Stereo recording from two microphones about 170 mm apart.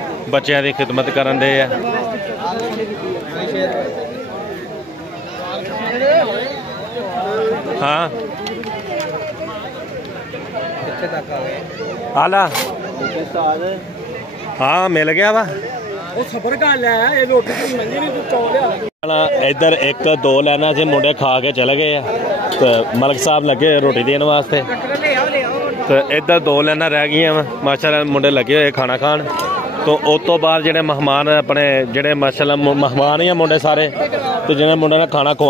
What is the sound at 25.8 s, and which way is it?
A man's voice, 5° left (ahead or behind).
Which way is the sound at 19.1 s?
45° left (ahead or behind).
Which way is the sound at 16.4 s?
75° left (ahead or behind).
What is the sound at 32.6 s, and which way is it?
A man's voice, 30° left (ahead or behind).